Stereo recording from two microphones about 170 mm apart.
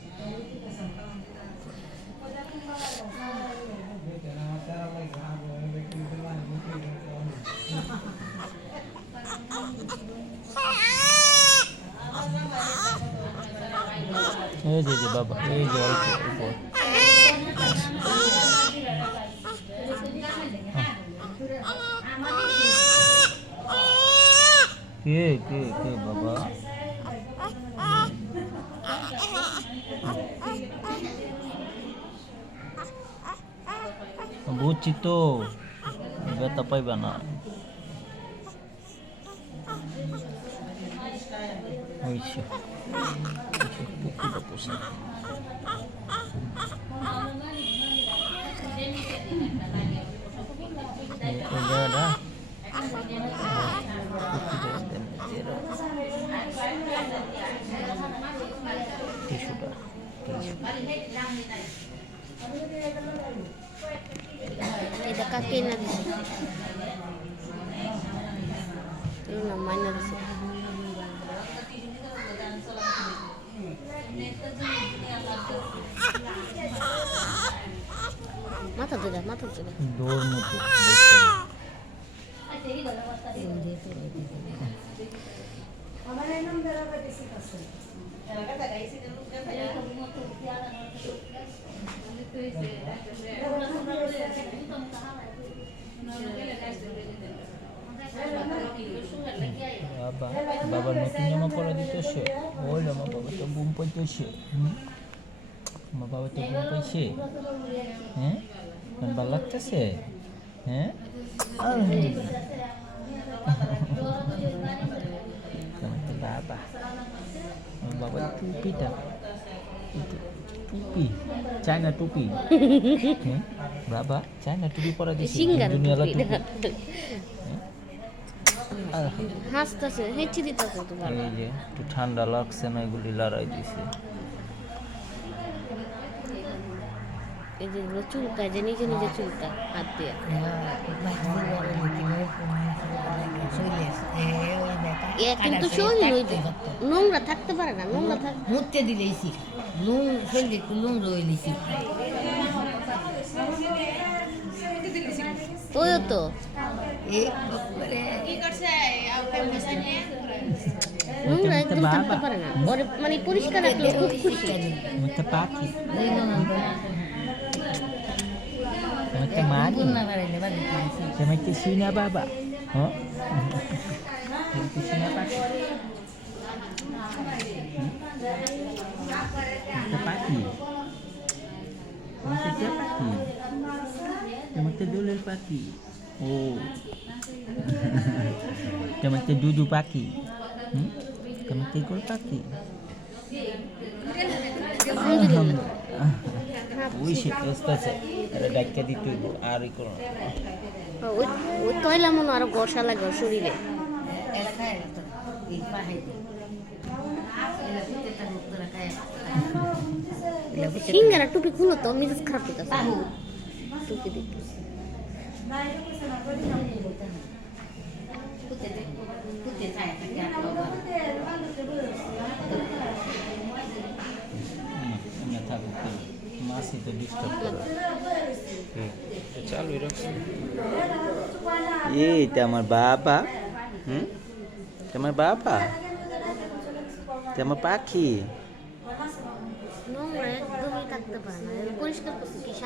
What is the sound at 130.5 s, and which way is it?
A woman's voice, 15° left (ahead or behind).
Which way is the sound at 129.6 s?
Centre (ahead or behind).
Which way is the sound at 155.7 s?
Centre (ahead or behind).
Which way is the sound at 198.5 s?
50° left (ahead or behind).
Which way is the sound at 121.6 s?
20° left (ahead or behind).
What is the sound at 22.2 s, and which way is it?
Goat, 20° left (ahead or behind).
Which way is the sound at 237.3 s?
10° right (ahead or behind).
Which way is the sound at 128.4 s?
25° left (ahead or behind).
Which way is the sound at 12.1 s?
15° left (ahead or behind).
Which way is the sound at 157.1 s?
40° left (ahead or behind).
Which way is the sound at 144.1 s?
45° left (ahead or behind).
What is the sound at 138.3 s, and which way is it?
Speech, 5° left (ahead or behind).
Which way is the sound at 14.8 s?
15° left (ahead or behind).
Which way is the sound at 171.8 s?
10° left (ahead or behind).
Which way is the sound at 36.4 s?
30° right (ahead or behind).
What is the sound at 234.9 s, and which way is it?
A man's voice, 5° right (ahead or behind).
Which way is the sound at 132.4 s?
20° left (ahead or behind).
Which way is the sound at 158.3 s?
65° left (ahead or behind).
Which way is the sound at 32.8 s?
15° left (ahead or behind).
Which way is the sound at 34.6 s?
25° right (ahead or behind).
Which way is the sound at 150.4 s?
35° left (ahead or behind).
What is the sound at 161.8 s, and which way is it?
A woman's voice, 30° left (ahead or behind).